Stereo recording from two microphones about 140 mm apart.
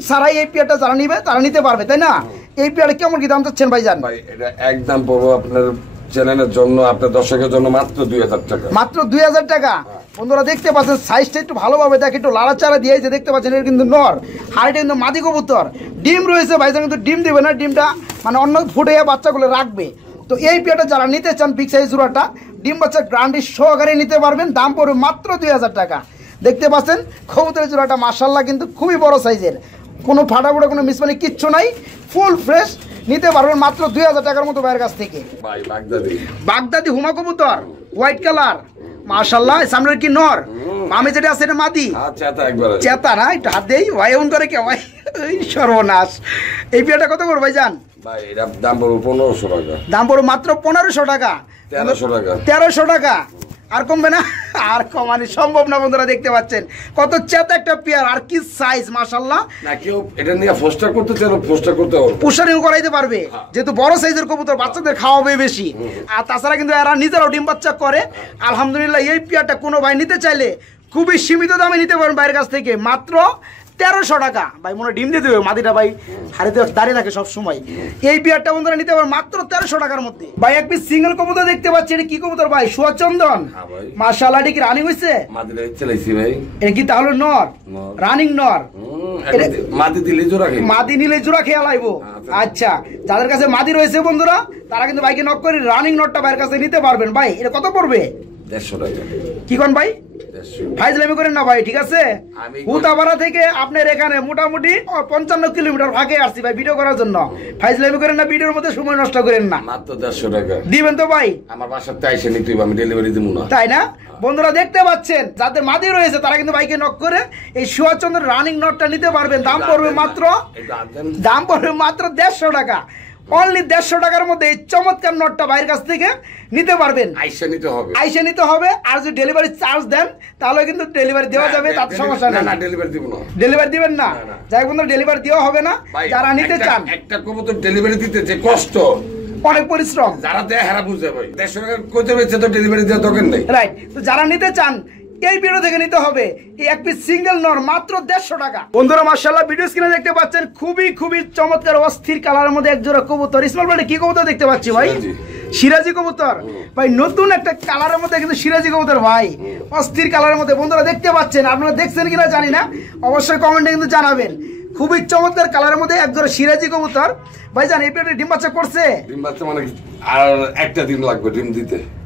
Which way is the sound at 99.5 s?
15° left (ahead or behind).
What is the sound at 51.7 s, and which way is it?
Speech, 45° left (ahead or behind).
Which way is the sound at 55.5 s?
10° left (ahead or behind).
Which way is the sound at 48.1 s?
40° left (ahead or behind).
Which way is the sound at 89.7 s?
35° right (ahead or behind).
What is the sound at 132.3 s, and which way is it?
A man's voice, 25° right (ahead or behind).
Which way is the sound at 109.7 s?
30° right (ahead or behind).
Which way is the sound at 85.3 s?
40° right (ahead or behind).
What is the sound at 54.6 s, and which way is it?
Speech, 20° left (ahead or behind).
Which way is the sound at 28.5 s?
5° right (ahead or behind).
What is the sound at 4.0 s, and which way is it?
A man's voice, 35° right (ahead or behind).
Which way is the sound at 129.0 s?
20° left (ahead or behind).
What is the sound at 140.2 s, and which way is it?
A man's voice, 30° right (ahead or behind).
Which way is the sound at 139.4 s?
15° left (ahead or behind).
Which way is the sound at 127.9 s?
20° left (ahead or behind).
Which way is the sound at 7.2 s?
40° right (ahead or behind).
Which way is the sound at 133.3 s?
15° left (ahead or behind).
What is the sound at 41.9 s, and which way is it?
Speech, 45° left (ahead or behind).